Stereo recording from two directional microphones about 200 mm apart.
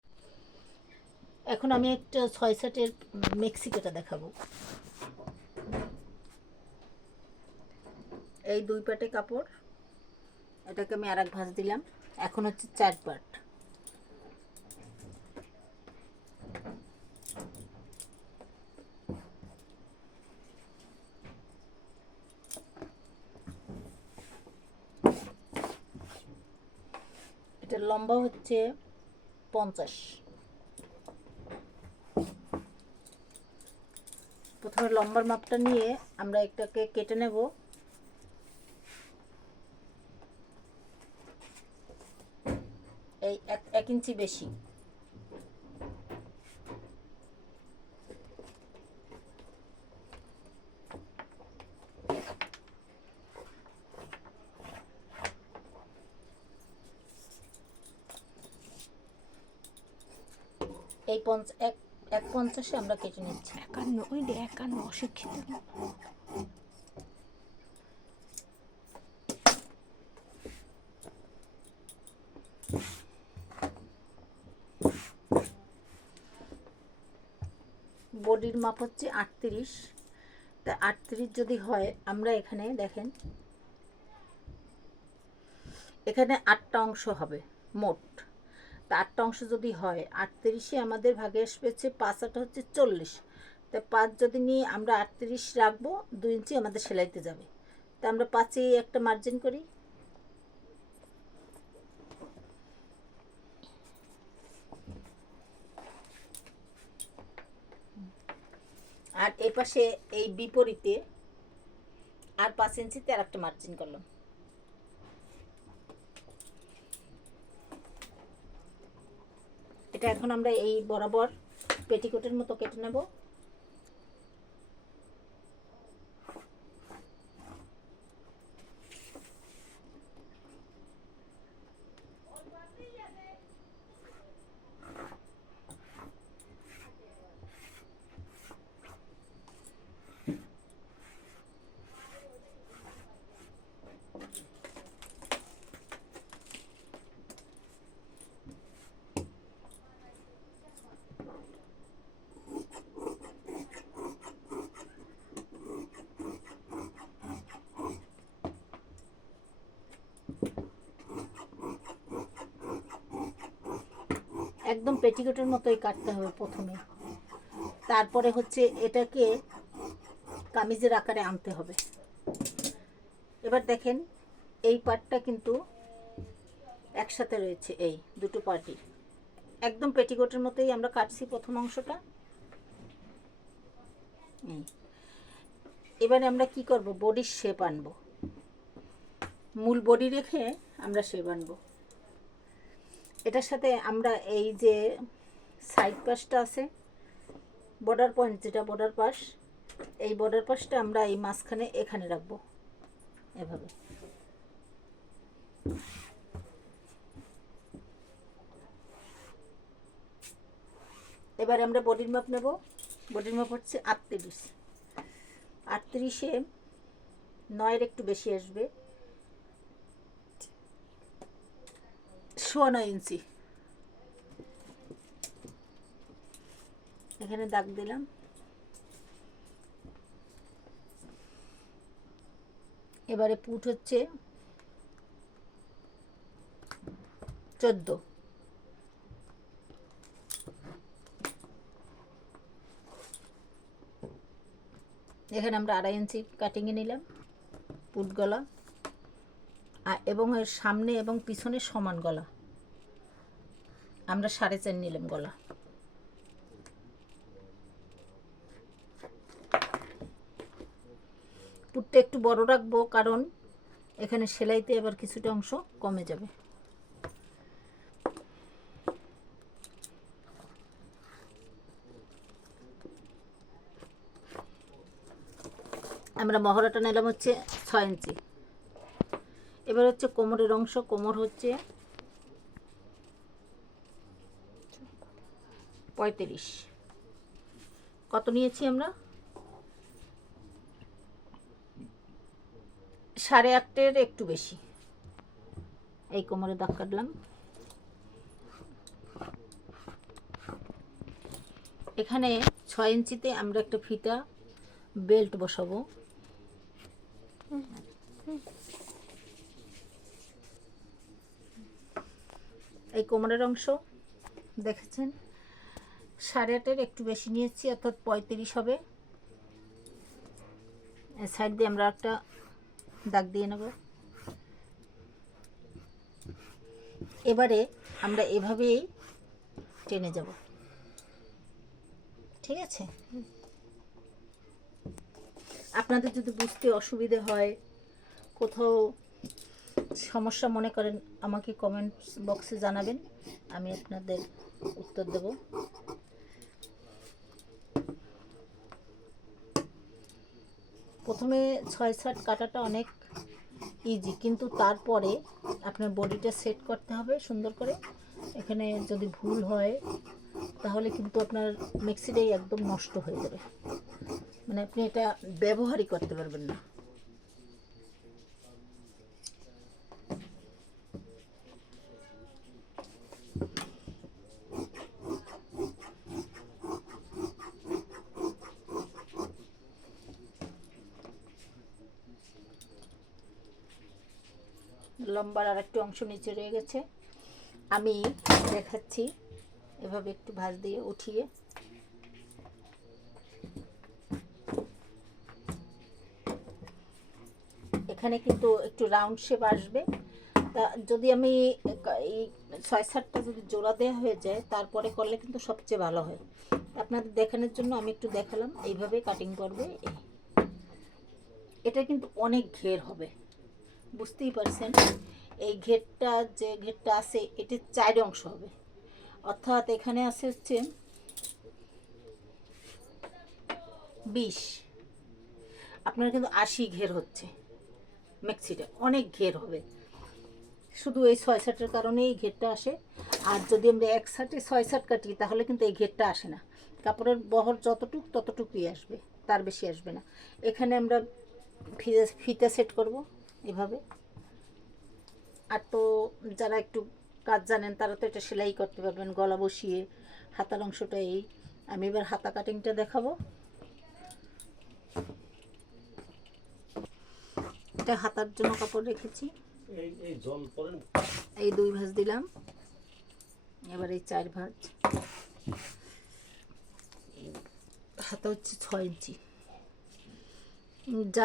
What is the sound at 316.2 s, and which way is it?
Speech, 10° right (ahead or behind).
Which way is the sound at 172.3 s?
40° left (ahead or behind).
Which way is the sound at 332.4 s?
20° right (ahead or behind).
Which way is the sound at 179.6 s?
5° left (ahead or behind).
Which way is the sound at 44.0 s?
30° right (ahead or behind).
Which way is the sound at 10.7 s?
10° right (ahead or behind).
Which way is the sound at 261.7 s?
10° left (ahead or behind).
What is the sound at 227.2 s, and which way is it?
Speech, 5° left (ahead or behind).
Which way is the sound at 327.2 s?
25° right (ahead or behind).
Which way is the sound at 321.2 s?
5° left (ahead or behind).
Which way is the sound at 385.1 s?
20° right (ahead or behind).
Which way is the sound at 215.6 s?
10° left (ahead or behind).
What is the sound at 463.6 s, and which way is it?
Speech, centre (ahead or behind).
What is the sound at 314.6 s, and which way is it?
Speech, 15° right (ahead or behind).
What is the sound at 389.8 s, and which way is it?
A woman's voice, 10° right (ahead or behind).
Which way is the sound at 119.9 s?
5° right (ahead or behind).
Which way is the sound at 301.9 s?
Centre (ahead or behind).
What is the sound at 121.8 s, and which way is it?
Speech, 25° right (ahead or behind).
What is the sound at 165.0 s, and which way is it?
Speech, 5° left (ahead or behind).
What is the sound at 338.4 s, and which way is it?
Speech, 10° left (ahead or behind).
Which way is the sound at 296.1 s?
10° right (ahead or behind).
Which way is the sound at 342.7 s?
20° left (ahead or behind).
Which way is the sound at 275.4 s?
10° right (ahead or behind).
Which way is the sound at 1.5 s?
5° left (ahead or behind).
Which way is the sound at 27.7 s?
35° right (ahead or behind).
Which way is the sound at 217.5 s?
5° left (ahead or behind).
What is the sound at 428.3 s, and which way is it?
A woman's voice, 40° right (ahead or behind).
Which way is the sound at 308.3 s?
Centre (ahead or behind).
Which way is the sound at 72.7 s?
5° left (ahead or behind).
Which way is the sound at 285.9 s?
Centre (ahead or behind).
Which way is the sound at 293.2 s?
5° right (ahead or behind).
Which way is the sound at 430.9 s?
30° right (ahead or behind).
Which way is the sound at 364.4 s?
20° left (ahead or behind).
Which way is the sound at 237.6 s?
5° left (ahead or behind).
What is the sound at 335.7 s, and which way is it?
Speech, 10° right (ahead or behind).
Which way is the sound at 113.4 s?
40° right (ahead or behind).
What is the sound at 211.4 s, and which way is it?
Speech, 20° left (ahead or behind).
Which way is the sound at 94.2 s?
Centre (ahead or behind).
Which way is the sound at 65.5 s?
15° right (ahead or behind).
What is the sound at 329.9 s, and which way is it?
A woman's voice, 20° right (ahead or behind).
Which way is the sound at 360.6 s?
20° left (ahead or behind).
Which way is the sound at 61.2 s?
25° right (ahead or behind).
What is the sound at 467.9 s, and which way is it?
Speech, 10° right (ahead or behind).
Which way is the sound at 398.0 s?
15° right (ahead or behind).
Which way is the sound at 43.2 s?
25° right (ahead or behind).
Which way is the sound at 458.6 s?
5° right (ahead or behind).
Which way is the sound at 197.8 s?
10° left (ahead or behind).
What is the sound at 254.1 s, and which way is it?
Speech, 5° left (ahead or behind).